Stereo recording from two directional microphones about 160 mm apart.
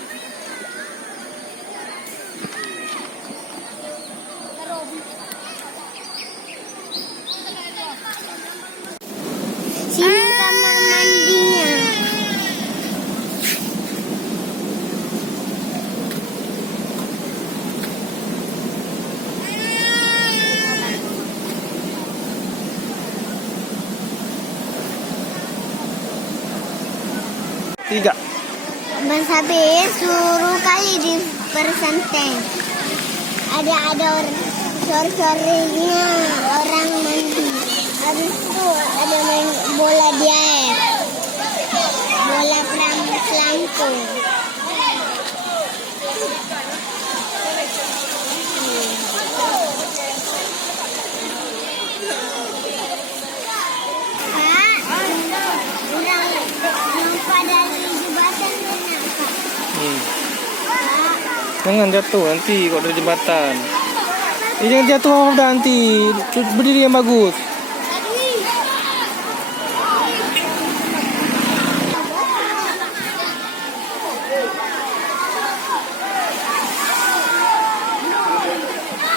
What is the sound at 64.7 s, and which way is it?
Speech, 20° left (ahead or behind).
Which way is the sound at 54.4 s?
90° left.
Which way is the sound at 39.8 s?
45° right (ahead or behind).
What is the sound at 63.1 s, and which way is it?
Speech, centre (ahead or behind).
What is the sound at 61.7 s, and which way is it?
Speech, 20° left (ahead or behind).